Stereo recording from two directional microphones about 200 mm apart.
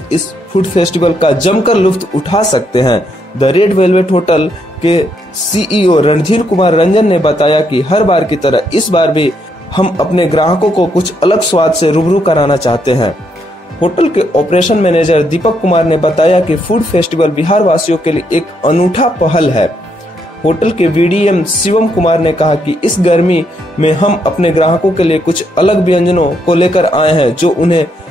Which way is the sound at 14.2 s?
35° left (ahead or behind).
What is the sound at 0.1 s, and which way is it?
A man's voice, 30° left (ahead or behind).